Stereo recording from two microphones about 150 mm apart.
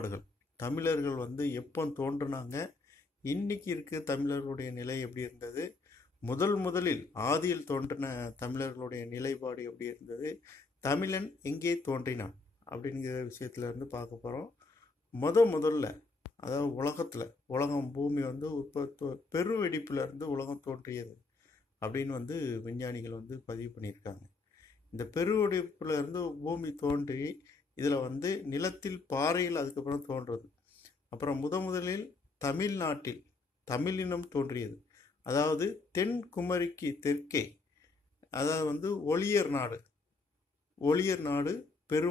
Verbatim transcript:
தமிழர்கள் வந்து எப்போ தோன்றுனாங்க, இன்னைக்கு இருக்க தமிழர்களுடைய நிலை எப்படி இருந்தது, முதல் முதலில் ஆதியில் தோன்றின தமிழர்களுடைய நிலைப்பாடு எப்படி இருந்தது, தமிழன் எங்கே தோன்றினான் அப்படிங்கிற விஷயத்துல இருந்து பார்க்க போகிறோம். முத முதல்ல அதாவது உலகத்தில் உலகம் பூமி வந்து உற்பத்தி பெரு வெடிப்புலேருந்து உலகம் தோன்றியது அப்படின்னு வந்து விஞ்ஞானிகள் வந்து பதிவு பண்ணியிருக்காங்க. இந்த பெரு வெடிப்புலேருந்து பூமி தோன்றி இதில் வந்து நிலத்தில் பாறையில் அதுக்கப்புறம் தோன்றது. அப்புறம் முத முதலில் தமிழ்நாட்டில் தமிழினம் தோன்றியது. அதாவது தென் குமரிக்கு தெற்கே, அதாவது வந்து ஒளியர் நாடு ஒளியர் நாடு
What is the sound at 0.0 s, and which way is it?
Speech, 15° left (ahead or behind).